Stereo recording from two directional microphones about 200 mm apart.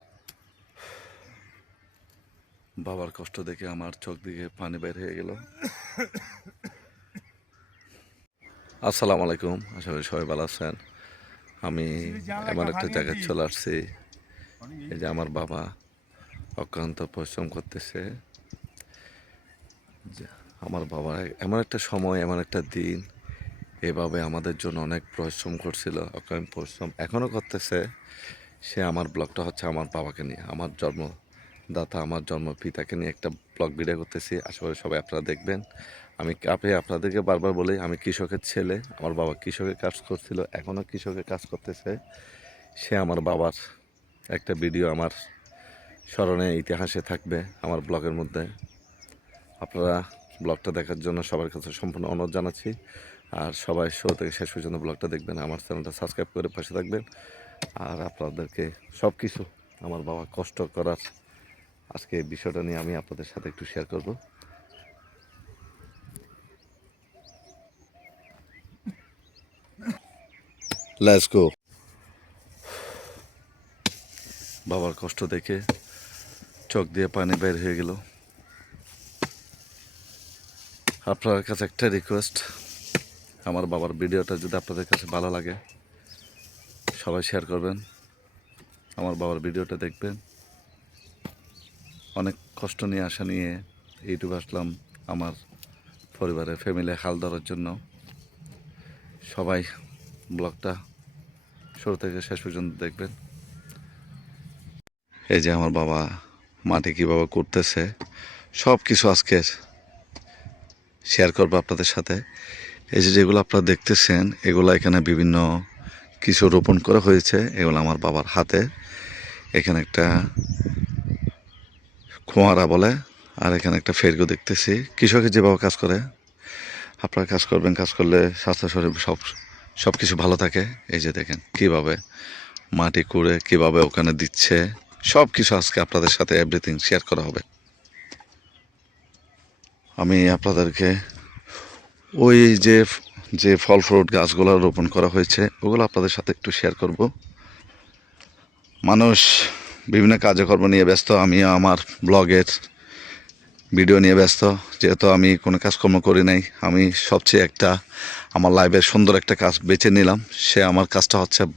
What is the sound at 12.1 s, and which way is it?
Speech, 10° right (ahead or behind).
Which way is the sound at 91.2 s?
25° right (ahead or behind).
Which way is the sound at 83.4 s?
5° left (ahead or behind).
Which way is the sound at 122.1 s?
5° right (ahead or behind).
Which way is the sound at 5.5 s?
15° right (ahead or behind).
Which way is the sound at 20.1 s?
5° left (ahead or behind).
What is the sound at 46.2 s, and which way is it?
Speech, 10° left (ahead or behind).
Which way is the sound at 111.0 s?
Centre (ahead or behind).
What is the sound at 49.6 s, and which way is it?
Speech, 10° left (ahead or behind).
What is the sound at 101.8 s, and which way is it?
Speech, 5° left (ahead or behind).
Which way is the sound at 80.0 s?
30° right (ahead or behind).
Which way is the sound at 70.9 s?
30° left (ahead or behind).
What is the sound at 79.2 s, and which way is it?
Chop, 5° right (ahead or behind).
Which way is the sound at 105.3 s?
Centre (ahead or behind).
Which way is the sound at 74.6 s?
10° left (ahead or behind).